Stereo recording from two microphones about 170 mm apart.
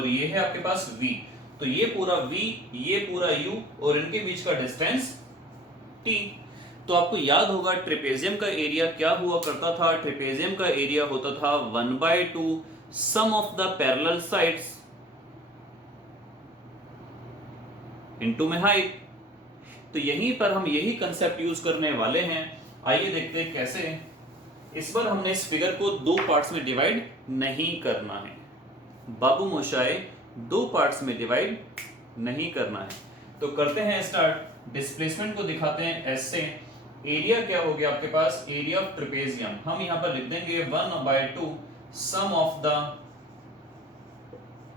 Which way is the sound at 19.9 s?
10° right (ahead or behind).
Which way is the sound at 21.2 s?
35° right (ahead or behind).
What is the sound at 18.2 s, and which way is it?
A man's voice, 10° right (ahead or behind).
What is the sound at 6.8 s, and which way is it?
A man's voice, 30° right (ahead or behind).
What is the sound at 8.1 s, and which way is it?
A man's voice, centre (ahead or behind).